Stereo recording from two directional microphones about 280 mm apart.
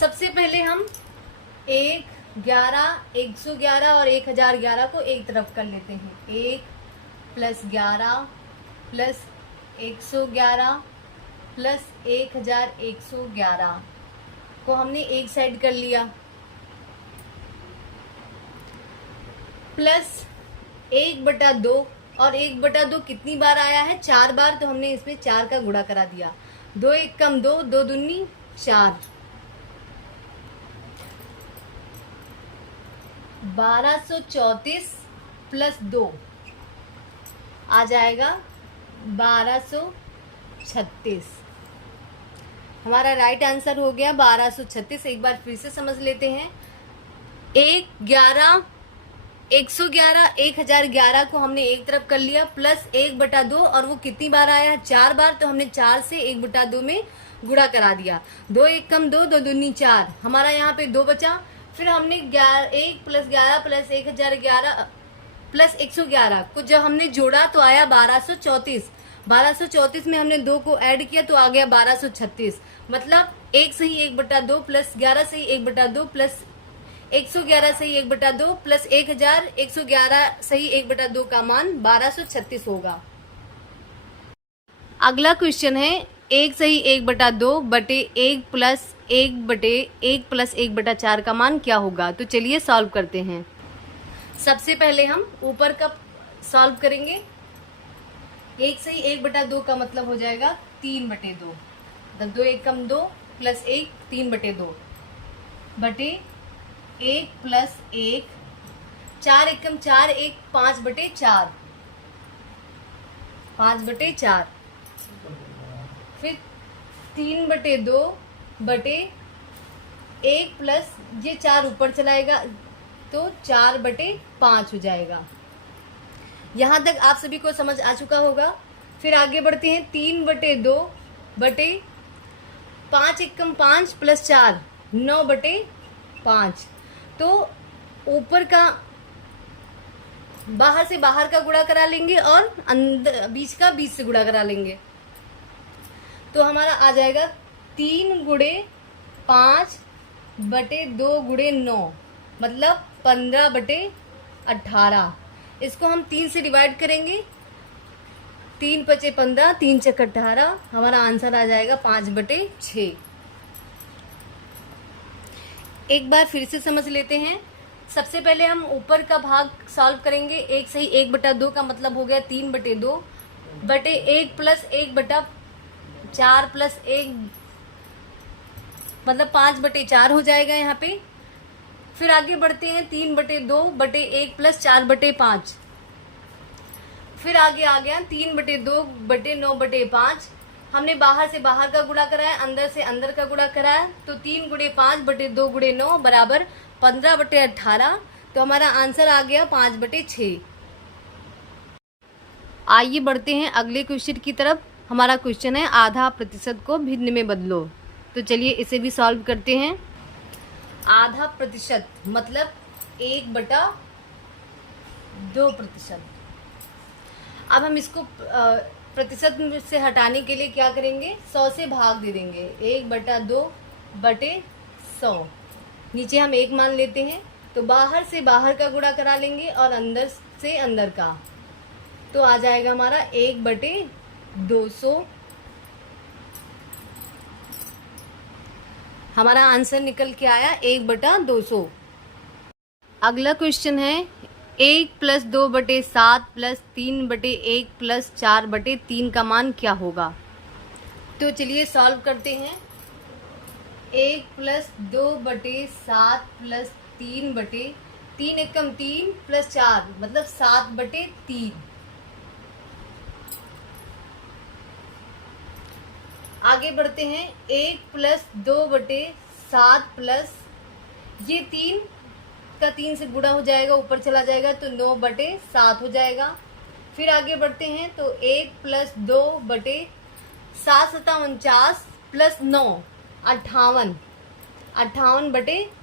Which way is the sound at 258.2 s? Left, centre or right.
Left.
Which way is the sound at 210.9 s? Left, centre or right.
Left.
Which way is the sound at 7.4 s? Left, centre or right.
Left.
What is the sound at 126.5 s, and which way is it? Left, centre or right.
A woman's voice, left.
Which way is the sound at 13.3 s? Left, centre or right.
Left.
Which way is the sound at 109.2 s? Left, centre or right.
Left.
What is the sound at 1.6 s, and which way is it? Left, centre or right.
A woman's voice, left.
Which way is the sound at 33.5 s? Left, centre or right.
Left.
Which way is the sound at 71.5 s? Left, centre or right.
Left.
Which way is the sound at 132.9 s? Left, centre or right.
Left.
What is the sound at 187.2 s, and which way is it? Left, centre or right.
A woman's voice, left.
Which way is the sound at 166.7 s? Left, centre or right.
Left.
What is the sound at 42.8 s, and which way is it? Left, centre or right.
A woman's voice, left.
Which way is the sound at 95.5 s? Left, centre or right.
Left.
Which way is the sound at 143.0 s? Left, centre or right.
Left.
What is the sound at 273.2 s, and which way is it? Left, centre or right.
A woman's voice, left.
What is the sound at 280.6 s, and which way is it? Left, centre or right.
Speech, left.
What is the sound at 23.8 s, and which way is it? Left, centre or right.
A woman's voice, left.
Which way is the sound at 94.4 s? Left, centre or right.
Left.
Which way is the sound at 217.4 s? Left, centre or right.
Left.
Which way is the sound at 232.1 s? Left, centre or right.
Left.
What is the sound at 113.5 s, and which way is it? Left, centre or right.
A woman's voice, left.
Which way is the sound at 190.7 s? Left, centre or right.
Left.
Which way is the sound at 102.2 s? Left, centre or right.
Left.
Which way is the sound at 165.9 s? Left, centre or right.
Left.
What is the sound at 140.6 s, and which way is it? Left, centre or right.
A woman's voice, left.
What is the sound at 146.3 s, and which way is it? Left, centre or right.
A woman's voice, left.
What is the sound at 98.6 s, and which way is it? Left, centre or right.
A woman's voice, left.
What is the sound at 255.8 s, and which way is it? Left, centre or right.
A woman's voice, left.